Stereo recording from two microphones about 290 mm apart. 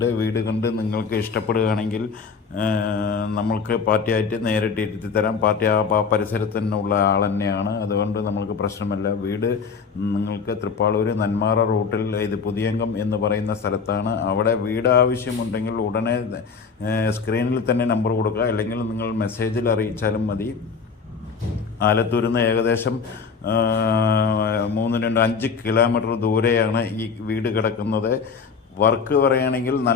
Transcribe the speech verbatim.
വീട് കണ്ട് നിങ്ങൾക്ക് ഇഷ്ടപ്പെടുകയാണെങ്കിൽ നമ്മൾക്ക് പാർട്ടിയായിട്ട് നേരിട്ട് ഇരുത്തി തരാം. പാർട്ടി ആ പരിസരത്ത് തന്നെയുള്ള ആൾ തന്നെയാണ്, അതുകൊണ്ട് നമ്മൾക്ക് പ്രശ്നമല്ല. വീട് നിങ്ങൾക്ക് തൃപ്പാളൂർ നെന്മാറ റൂട്ടിൽ ഇത് പുതിയങ്കം എന്ന് പറയുന്ന സ്ഥലത്താണ്. അവിടെ വീട് ആവശ്യമുണ്ടെങ്കിൽ ഉടനെ സ്ക്രീനിൽ തന്നെ നമ്പർ കൊടുക്കുക, അല്ലെങ്കിൽ നിങ്ങൾ മെസ്സേജിൽ അറിയിച്ചാലും മതി. ആലത്തൂരിൽ നിന്ന് ഏകദേശം മൂന്ന് രണ്ട് അഞ്ച് കിലോമീറ്റർ ദൂരെയാണ് ഈ വീട് കിടക്കുന്നത്. വർക്ക് പറയുകയാണെങ്കിൽ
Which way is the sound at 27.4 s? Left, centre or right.
Left.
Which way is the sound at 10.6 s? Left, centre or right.
Left.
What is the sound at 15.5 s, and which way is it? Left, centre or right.
Speech, left.